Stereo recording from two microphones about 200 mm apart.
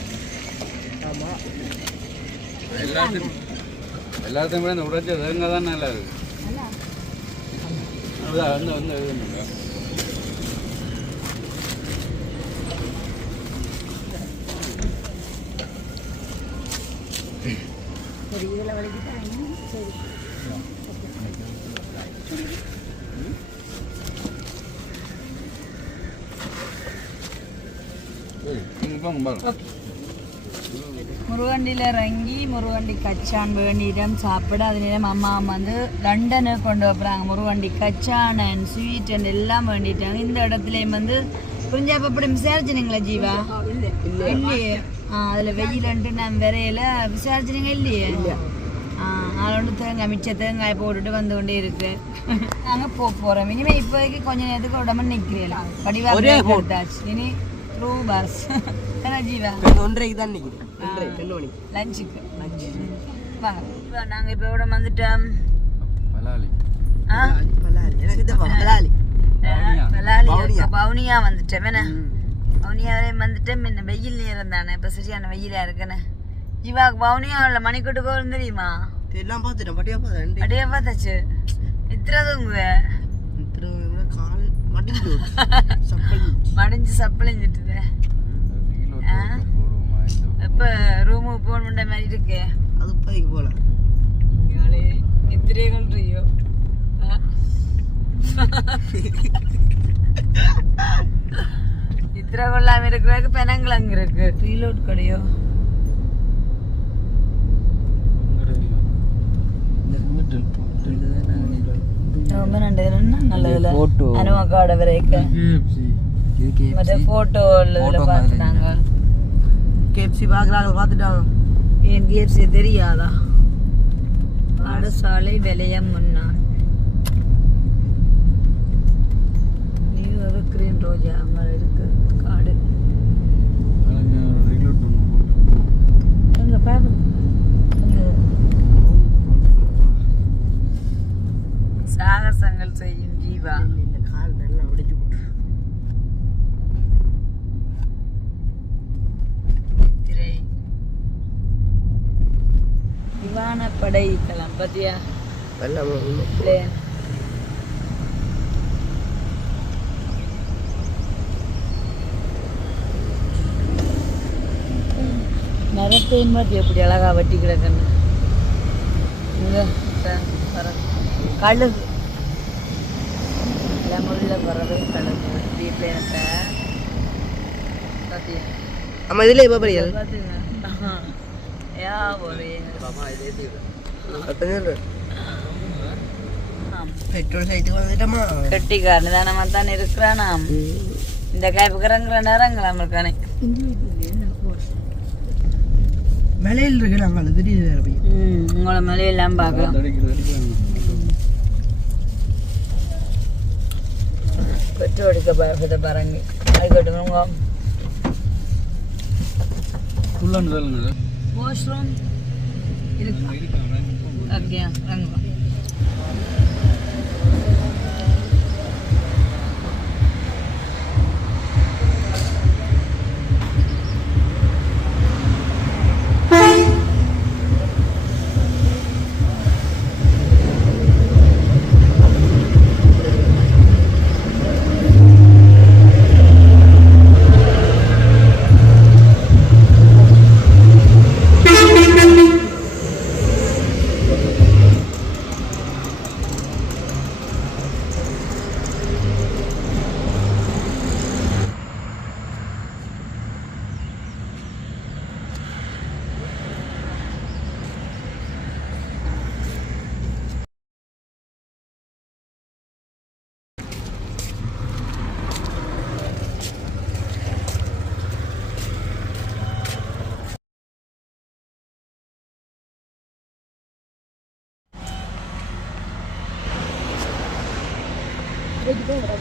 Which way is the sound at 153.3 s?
25° right (ahead or behind).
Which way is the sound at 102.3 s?
5° right (ahead or behind).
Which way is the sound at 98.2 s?
25° left (ahead or behind).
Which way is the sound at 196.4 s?
5° left (ahead or behind).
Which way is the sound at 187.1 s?
55° left (ahead or behind).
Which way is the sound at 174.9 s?
10° right (ahead or behind).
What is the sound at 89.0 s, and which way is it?
Speech, centre (ahead or behind).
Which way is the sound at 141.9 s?
5° right (ahead or behind).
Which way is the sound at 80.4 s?
Centre (ahead or behind).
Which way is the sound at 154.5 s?
25° right (ahead or behind).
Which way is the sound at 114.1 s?
35° right (ahead or behind).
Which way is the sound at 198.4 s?
Centre (ahead or behind).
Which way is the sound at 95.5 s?
30° left (ahead or behind).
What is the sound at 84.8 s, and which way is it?
Speech, centre (ahead or behind).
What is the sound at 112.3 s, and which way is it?
Vehicle, 30° right (ahead or behind).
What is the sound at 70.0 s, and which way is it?
Vehicle, centre (ahead or behind).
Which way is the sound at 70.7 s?
Centre (ahead or behind).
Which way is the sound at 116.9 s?
35° right (ahead or behind).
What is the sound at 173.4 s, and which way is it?
Vehicle, 5° left (ahead or behind).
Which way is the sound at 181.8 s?
10° right (ahead or behind).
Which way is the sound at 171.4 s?
15° right (ahead or behind).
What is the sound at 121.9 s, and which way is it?
Speech, 15° right (ahead or behind).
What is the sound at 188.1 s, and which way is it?
Speech, 30° left (ahead or behind).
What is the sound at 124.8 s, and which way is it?
Speech, 15° right (ahead or behind).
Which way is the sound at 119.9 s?
10° left (ahead or behind).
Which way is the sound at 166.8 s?
15° right (ahead or behind).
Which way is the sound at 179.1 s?
Centre (ahead or behind).